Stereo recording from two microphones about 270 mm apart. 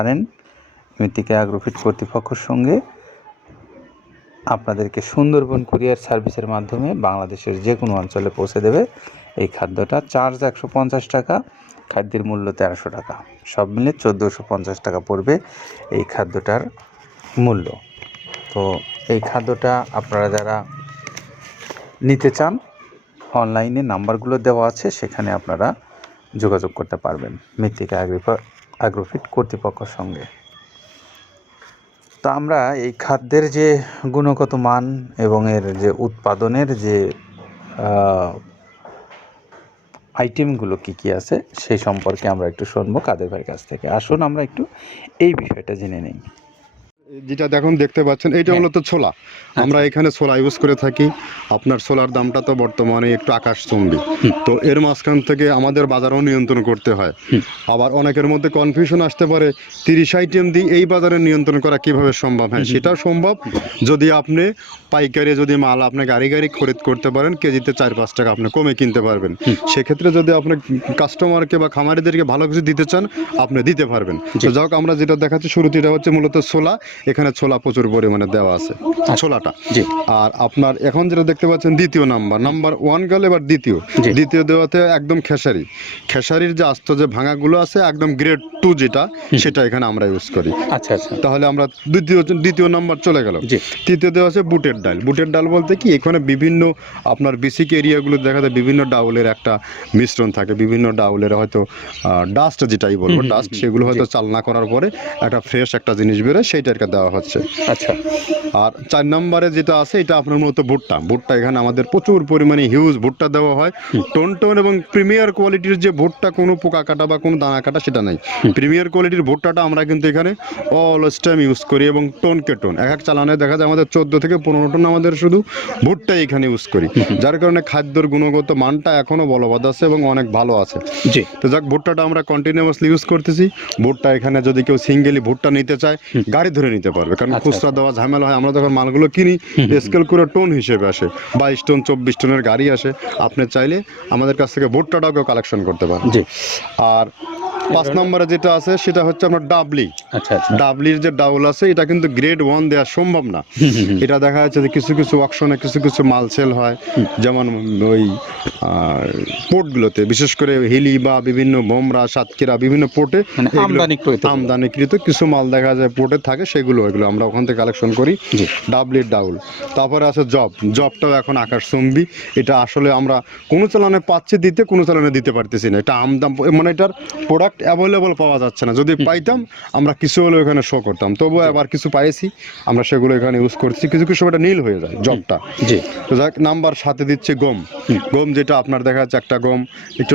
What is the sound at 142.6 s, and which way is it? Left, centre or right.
Speech, right.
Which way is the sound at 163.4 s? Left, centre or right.
Centre.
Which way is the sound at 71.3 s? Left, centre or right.
Right.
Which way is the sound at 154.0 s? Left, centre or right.
Right.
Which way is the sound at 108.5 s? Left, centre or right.
Right.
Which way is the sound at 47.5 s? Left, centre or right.
Right.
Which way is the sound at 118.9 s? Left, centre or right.
Right.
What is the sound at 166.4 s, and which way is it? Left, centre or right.
Speech, right.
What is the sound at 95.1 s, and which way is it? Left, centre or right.
A man's voice, right.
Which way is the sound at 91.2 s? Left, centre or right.
Right.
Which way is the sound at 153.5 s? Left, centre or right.
Right.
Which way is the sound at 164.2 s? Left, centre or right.
Right.